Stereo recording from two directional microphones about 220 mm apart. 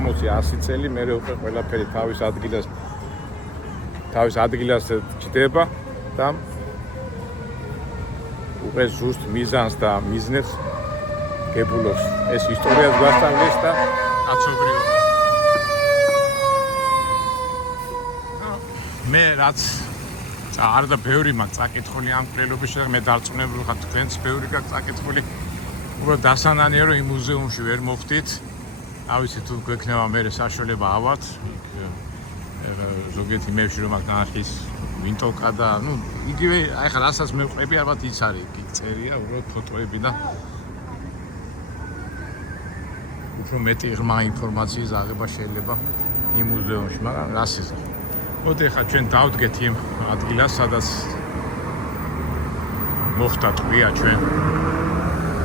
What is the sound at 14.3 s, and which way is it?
Speech, 25° left (ahead or behind).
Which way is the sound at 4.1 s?
Centre (ahead or behind).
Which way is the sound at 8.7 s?
10° right (ahead or behind).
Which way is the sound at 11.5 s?
10° right (ahead or behind).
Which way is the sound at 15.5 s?
Centre (ahead or behind).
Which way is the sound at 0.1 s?
5° right (ahead or behind).